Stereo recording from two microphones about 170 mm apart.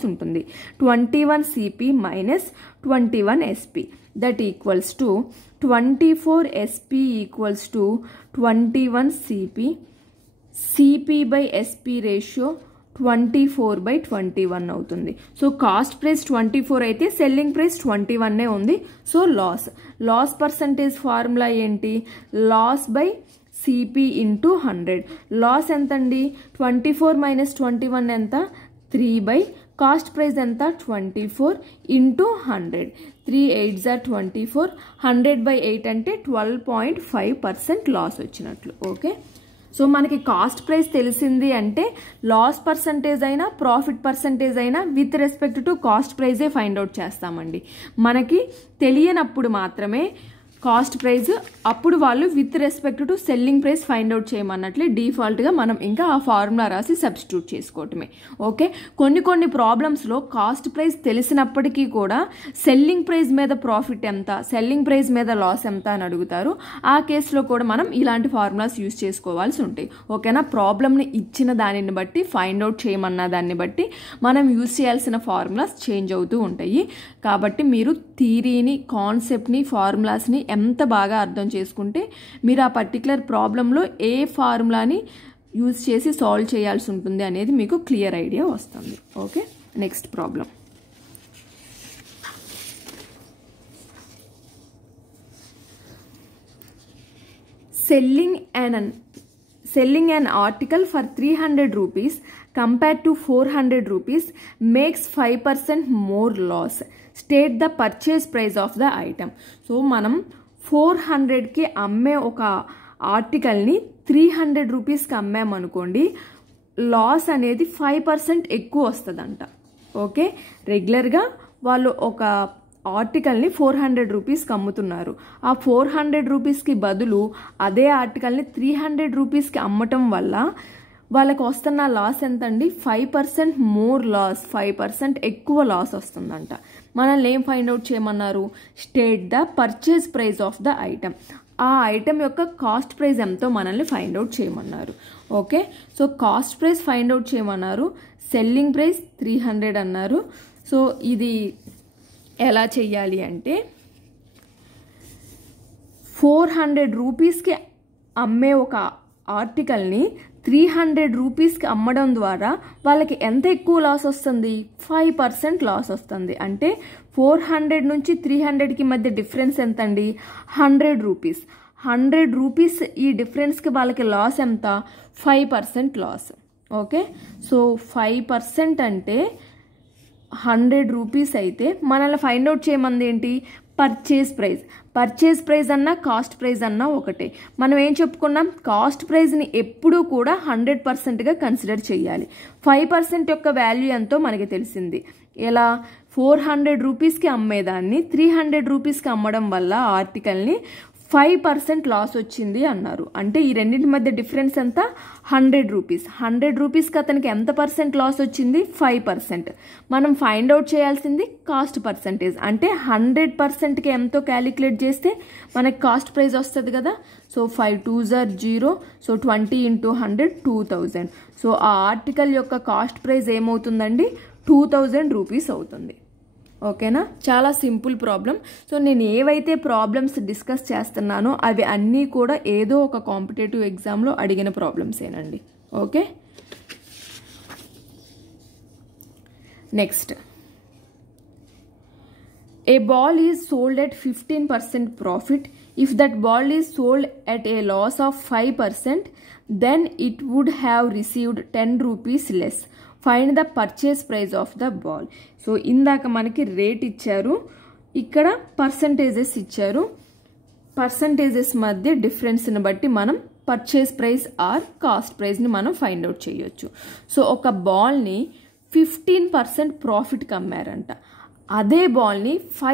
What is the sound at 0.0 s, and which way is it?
A woman's voice, 5° right (ahead or behind).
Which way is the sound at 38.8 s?
25° right (ahead or behind).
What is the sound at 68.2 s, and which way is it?
A woman's voice, centre (ahead or behind).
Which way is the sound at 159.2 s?
20° right (ahead or behind).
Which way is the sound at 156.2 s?
20° right (ahead or behind).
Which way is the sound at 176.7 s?
20° right (ahead or behind).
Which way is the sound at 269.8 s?
20° right (ahead or behind).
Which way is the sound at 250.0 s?
20° right (ahead or behind).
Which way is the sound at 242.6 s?
35° right (ahead or behind).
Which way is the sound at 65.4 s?
20° right (ahead or behind).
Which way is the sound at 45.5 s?
15° right (ahead or behind).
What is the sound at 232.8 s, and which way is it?
A woman's voice, 30° right (ahead or behind).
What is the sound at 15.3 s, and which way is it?
A woman's voice, 5° right (ahead or behind).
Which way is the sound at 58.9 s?
5° left (ahead or behind).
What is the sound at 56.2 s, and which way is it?
A woman's voice, centre (ahead or behind).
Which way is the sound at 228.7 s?
20° right (ahead or behind).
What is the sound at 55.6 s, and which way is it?
A woman's voice, 15° right (ahead or behind).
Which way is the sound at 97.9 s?
10° right (ahead or behind).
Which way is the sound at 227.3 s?
30° right (ahead or behind).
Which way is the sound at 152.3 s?
40° right (ahead or behind).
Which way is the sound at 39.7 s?
10° right (ahead or behind).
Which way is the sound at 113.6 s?
15° right (ahead or behind).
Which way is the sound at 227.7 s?
45° right (ahead or behind).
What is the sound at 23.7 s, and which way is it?
A woman's voice, 15° right (ahead or behind).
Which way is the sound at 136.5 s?
20° right (ahead or behind).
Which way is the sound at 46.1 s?
5° right (ahead or behind).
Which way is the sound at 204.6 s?
15° right (ahead or behind).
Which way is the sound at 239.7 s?
20° right (ahead or behind).